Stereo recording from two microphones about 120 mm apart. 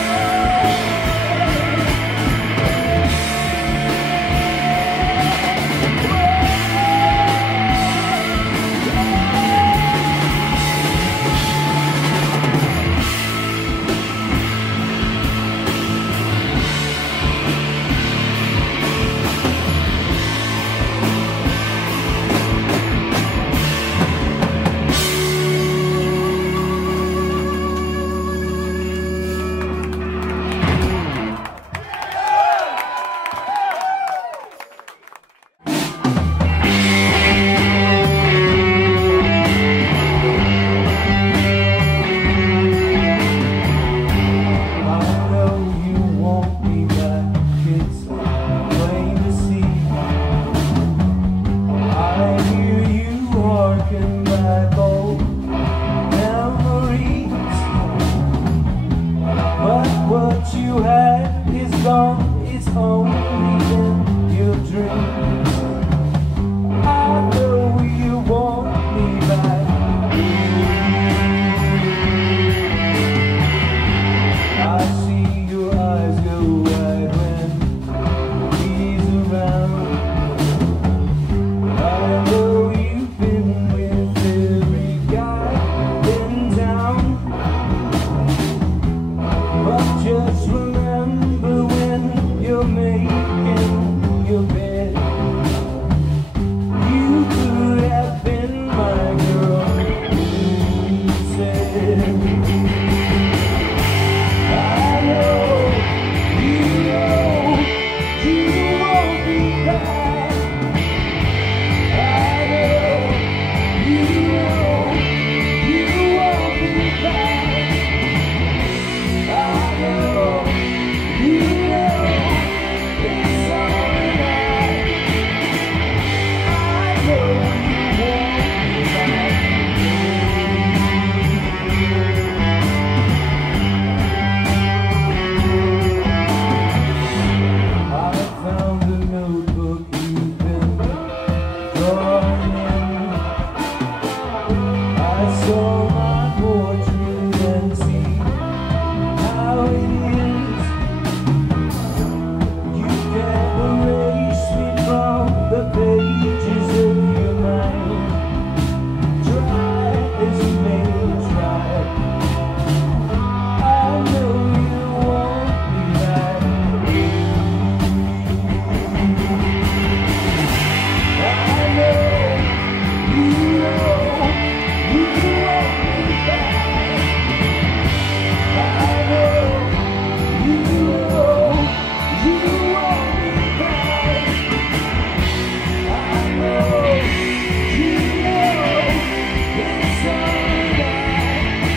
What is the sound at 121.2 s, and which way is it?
Music, 5° right (ahead or behind).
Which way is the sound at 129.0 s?
5° right (ahead or behind).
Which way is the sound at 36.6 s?
15° right (ahead or behind).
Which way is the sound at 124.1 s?
5° right (ahead or behind).